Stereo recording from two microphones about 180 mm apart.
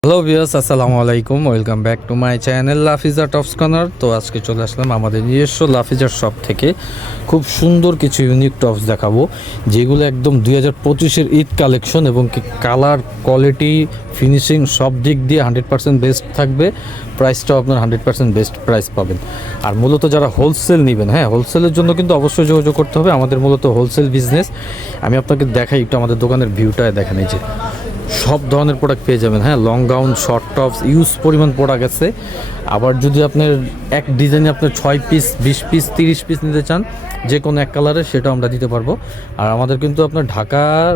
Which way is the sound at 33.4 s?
15° left (ahead or behind).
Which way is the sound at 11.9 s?
15° left (ahead or behind).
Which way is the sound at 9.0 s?
25° left (ahead or behind).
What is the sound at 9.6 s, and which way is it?
Speech, 40° left (ahead or behind).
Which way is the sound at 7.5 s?
20° left (ahead or behind).